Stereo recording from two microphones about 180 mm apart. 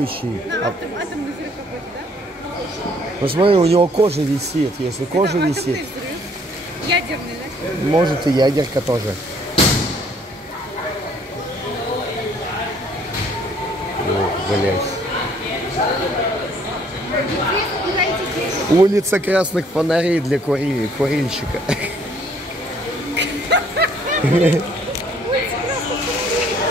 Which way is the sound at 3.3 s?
30° right (ahead or behind).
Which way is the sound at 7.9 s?
25° right (ahead or behind).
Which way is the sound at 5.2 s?
65° right (ahead or behind).